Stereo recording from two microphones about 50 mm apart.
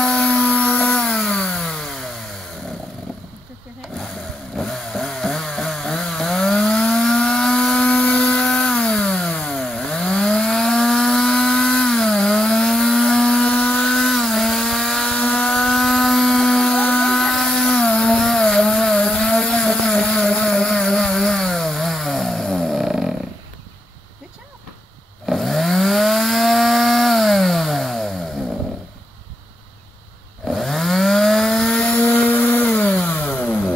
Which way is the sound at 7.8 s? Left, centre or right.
Left.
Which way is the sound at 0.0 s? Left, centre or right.
Centre.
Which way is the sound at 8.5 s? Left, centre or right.
Centre.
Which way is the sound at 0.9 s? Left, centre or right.
Centre.